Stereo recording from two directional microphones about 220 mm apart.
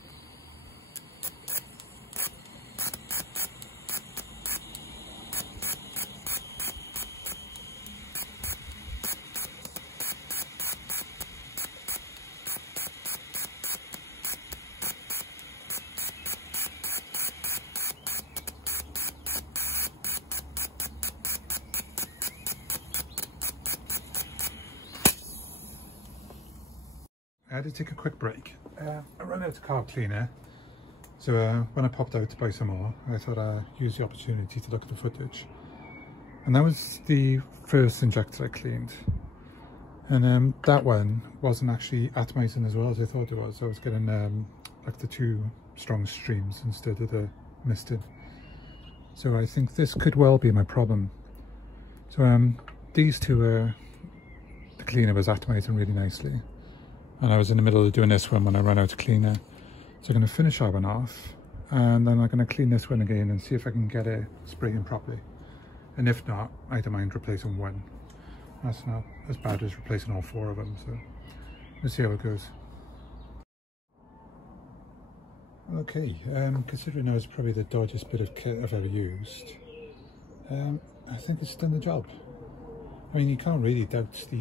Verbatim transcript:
I had to take a quick break. Uh, I ran out of carb cleaner, so uh, when I popped out to buy some more, I thought I'd use the opportunity to look at the footage. And that was the first injector I cleaned. And um, that one wasn't actually atomizing as well as I thought it was. I was getting um, like the two strong streams instead of the misting. So I think this could well be my problem. So um, these two, uh, the cleaner was atomizing really nicely. And I was in the middle of doing this one when I ran out of cleaner. So I'm going to finish that one off. And then I'm going to clean this one again and see if I can get it spraying properly. And if not, I don't mind replacing one. That's not as bad as replacing all four of them. So let's see how it goes. Okay, um, considering that was probably the dodgiest bit of kit I've ever used, um, I think it's done the job. I mean, you can't really doubt the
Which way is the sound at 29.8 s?
Centre (ahead or behind).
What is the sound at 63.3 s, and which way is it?
A man's voice, 5° left (ahead or behind).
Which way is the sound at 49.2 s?
15° left (ahead or behind).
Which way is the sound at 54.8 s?
10° left (ahead or behind).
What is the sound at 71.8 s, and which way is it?
A man's voice, 15° left (ahead or behind).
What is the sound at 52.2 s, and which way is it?
Speech, 10° left (ahead or behind).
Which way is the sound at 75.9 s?
20° left (ahead or behind).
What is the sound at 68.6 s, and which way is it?
Speech, 5° right (ahead or behind).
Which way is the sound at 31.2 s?
15° left (ahead or behind).